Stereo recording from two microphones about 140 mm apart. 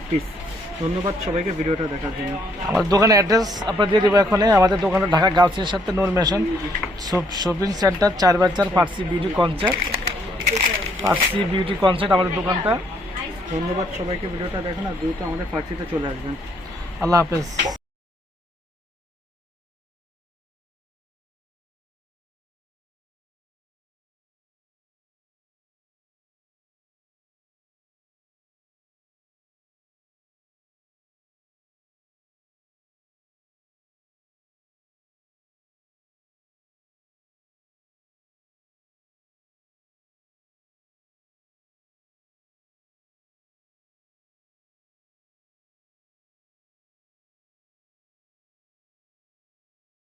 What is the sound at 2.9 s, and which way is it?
Speech, 25° right (ahead or behind).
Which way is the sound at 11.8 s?
35° right (ahead or behind).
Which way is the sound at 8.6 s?
10° right (ahead or behind).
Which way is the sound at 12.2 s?
20° right (ahead or behind).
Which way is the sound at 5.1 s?
30° right (ahead or behind).